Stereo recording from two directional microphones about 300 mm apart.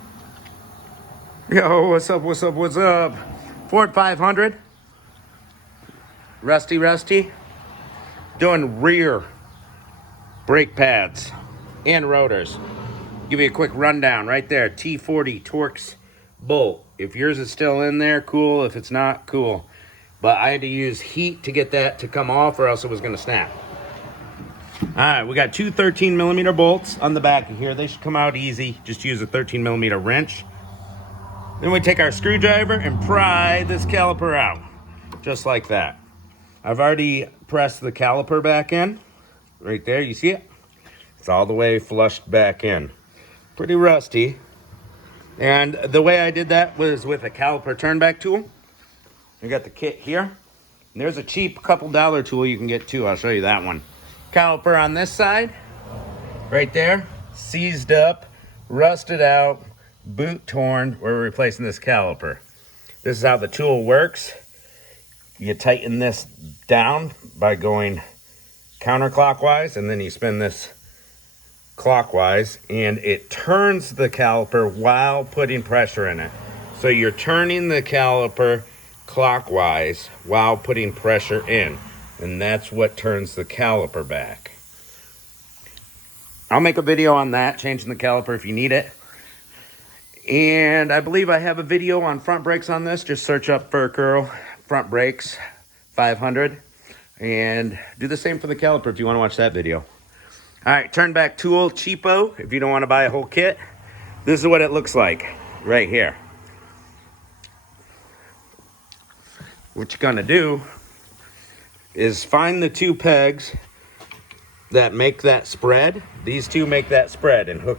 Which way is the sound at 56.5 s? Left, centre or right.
Centre.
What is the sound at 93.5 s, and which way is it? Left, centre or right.
Speech, right.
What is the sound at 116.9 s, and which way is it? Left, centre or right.
Speech, centre.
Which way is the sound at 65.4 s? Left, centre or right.
Centre.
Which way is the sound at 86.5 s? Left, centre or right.
Centre.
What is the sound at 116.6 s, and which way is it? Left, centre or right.
Speech, right.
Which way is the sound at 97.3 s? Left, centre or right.
Centre.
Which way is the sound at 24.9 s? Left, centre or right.
Centre.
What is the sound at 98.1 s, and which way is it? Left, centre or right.
Speech, centre.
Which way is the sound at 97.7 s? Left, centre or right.
Right.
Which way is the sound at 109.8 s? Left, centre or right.
Centre.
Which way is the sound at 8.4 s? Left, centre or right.
Centre.